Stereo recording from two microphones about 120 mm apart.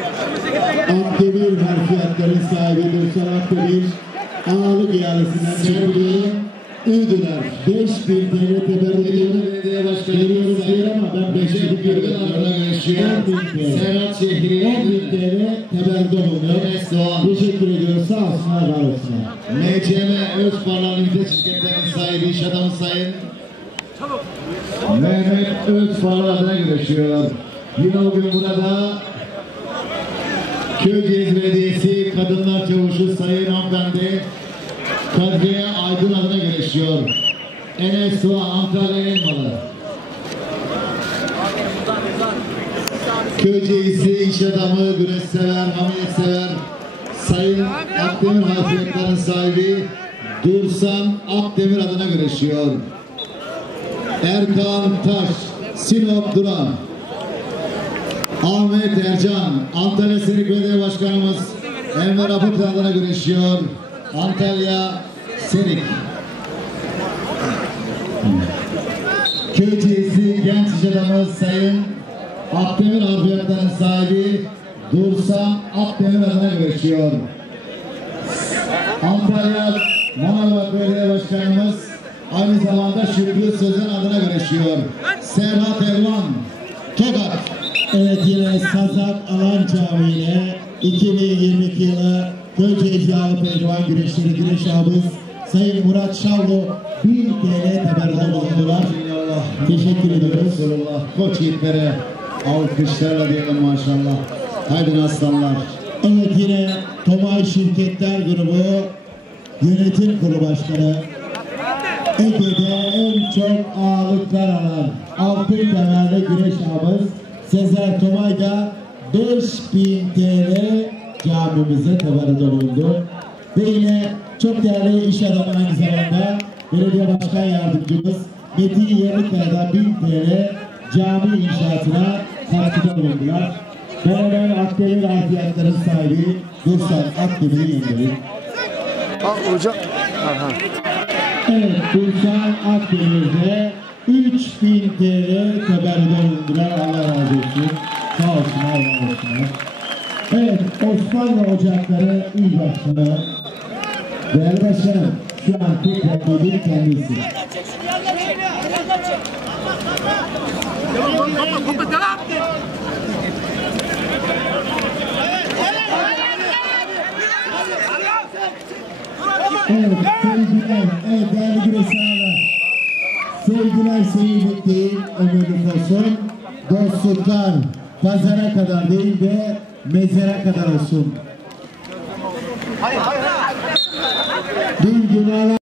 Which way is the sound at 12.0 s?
35° right (ahead or behind).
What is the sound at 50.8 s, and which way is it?
A man's voice, 45° right (ahead or behind).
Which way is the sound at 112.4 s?
60° right (ahead or behind).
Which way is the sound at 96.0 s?
25° right (ahead or behind).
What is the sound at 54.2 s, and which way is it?
A man's voice, 30° right (ahead or behind).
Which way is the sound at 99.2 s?
25° right (ahead or behind).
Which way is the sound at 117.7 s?
55° right (ahead or behind).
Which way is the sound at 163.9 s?
45° right (ahead or behind).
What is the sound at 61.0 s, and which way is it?
A man's voice, 40° right (ahead or behind).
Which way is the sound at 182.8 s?
15° right (ahead or behind).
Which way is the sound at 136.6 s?
25° right (ahead or behind).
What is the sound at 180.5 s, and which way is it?
Speech, 15° right (ahead or behind).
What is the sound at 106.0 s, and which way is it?
A man's voice, 25° right (ahead or behind).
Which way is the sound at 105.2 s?
55° right (ahead or behind).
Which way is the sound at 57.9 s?
30° right (ahead or behind).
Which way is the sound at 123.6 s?
55° right (ahead or behind).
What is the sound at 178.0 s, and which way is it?
A man's voice, 55° right (ahead or behind).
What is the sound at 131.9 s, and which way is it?
A man's voice, 50° right (ahead or behind).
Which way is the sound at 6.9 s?
40° right (ahead or behind).